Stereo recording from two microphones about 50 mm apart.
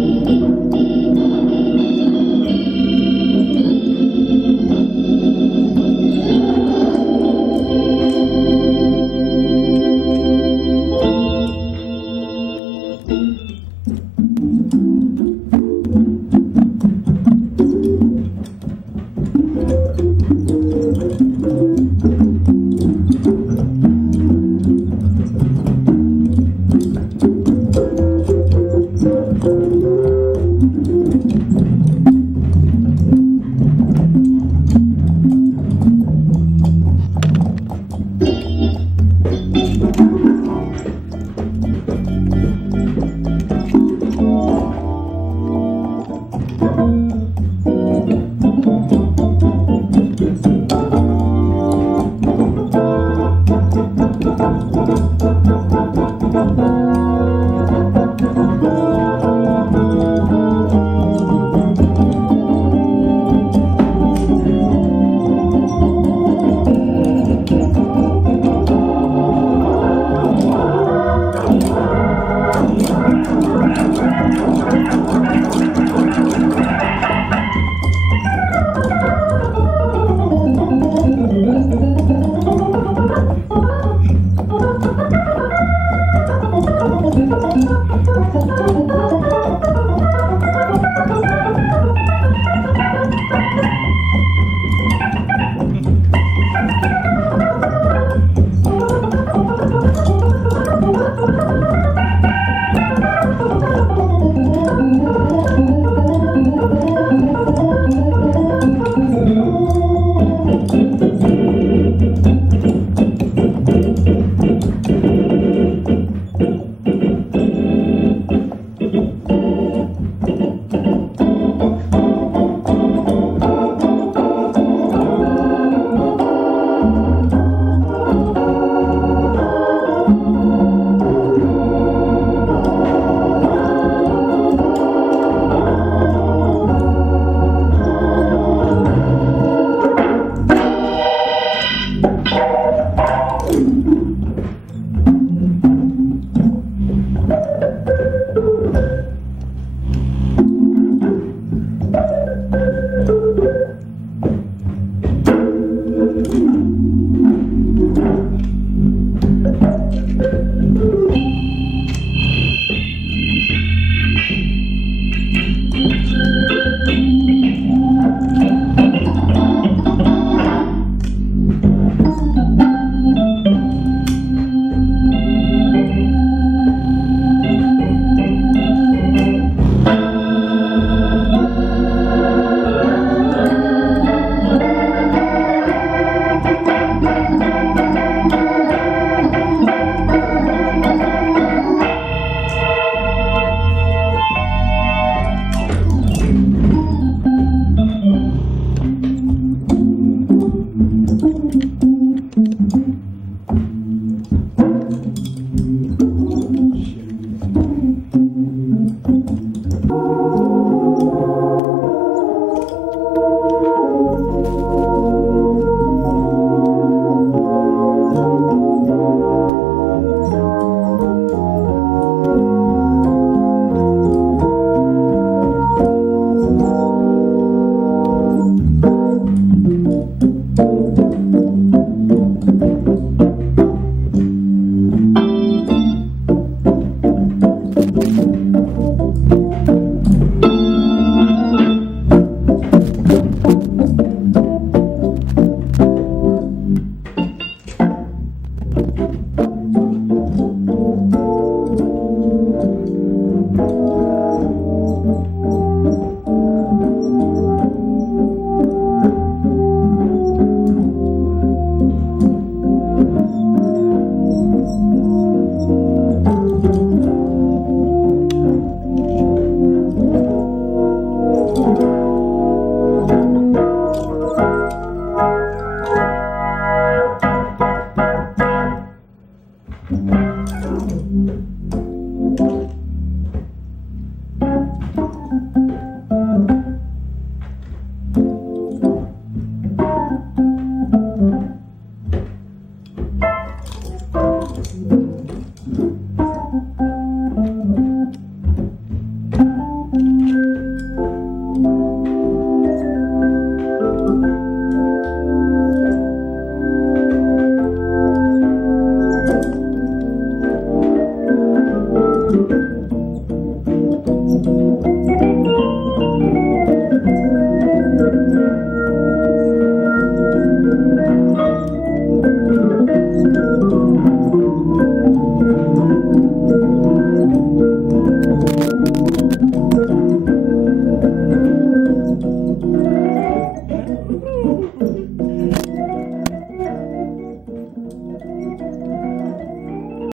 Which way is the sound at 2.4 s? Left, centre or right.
Centre.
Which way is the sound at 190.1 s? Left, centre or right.
Left.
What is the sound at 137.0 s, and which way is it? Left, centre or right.
Organ, left.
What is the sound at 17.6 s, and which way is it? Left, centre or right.
Music, centre.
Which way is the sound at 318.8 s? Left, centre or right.
Centre.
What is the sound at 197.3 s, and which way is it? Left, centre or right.
Organ, centre.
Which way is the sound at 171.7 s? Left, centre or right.
Centre.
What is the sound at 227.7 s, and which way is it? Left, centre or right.
Music, centre.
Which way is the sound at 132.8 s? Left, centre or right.
Centre.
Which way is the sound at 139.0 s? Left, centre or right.
Centre.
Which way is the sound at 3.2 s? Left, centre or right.
Centre.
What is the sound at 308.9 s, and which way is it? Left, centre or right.
Music, centre.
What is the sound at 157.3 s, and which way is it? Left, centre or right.
Music, centre.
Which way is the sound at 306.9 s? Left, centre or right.
Centre.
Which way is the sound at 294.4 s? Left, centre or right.
Centre.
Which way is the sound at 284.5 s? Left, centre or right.
Centre.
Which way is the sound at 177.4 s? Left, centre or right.
Centre.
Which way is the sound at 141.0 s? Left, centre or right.
Left.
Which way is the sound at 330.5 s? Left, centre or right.
Centre.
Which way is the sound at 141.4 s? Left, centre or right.
Centre.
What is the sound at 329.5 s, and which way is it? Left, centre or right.
Organ, centre.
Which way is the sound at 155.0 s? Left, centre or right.
Centre.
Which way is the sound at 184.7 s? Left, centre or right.
Left.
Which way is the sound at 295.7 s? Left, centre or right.
Centre.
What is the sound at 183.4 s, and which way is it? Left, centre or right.
Organ, centre.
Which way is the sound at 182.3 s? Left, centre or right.
Left.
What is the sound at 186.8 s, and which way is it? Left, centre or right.
Organ, left.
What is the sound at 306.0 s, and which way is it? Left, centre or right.
Organ, left.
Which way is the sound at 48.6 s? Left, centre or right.
Centre.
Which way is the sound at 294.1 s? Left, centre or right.
Left.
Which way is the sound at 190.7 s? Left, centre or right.
Centre.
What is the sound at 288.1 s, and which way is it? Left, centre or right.
Organ, centre.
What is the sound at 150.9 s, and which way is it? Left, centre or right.
Music, centre.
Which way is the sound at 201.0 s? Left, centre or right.
Centre.